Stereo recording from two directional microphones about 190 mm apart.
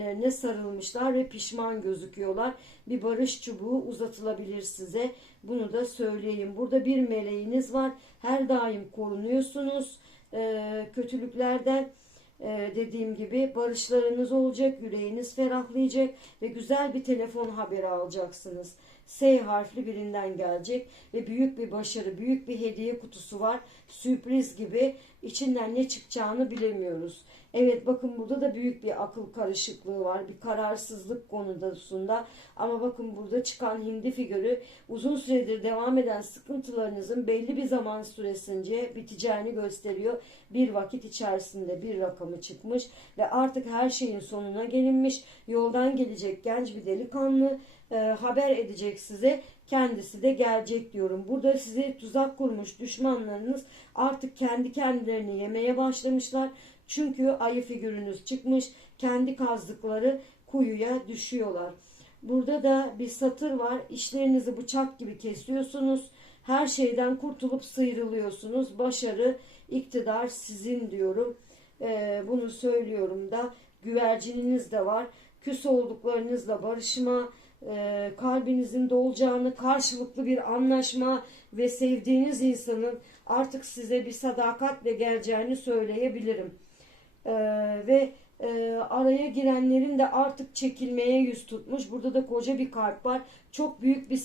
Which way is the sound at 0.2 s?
30° left (ahead or behind).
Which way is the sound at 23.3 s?
30° left (ahead or behind).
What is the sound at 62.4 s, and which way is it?
A woman's voice, 25° left (ahead or behind).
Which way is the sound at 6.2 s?
30° left (ahead or behind).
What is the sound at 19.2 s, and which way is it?
A woman's voice, 30° left (ahead or behind).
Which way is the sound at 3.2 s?
30° left (ahead or behind).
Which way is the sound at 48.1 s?
35° left (ahead or behind).